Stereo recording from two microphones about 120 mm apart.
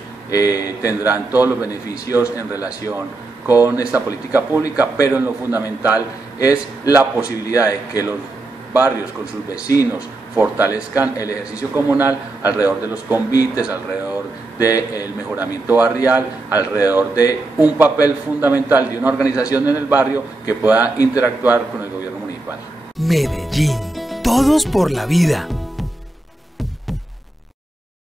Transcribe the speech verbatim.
eh, tendrán todos los beneficios en relación con esta política pública, pero en lo fundamental es la posibilidad de que los barrios con sus vecinos fortalezcan el ejercicio comunal alrededor de los convites, alrededor del mejoramiento barrial, alrededor de un papel fundamental de una organización en el barrio que pueda interactuar con el gobierno municipal. Medellín, todos por la vida.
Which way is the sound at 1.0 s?
15° right (ahead or behind).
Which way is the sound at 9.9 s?
15° right (ahead or behind).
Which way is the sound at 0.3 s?
30° left (ahead or behind).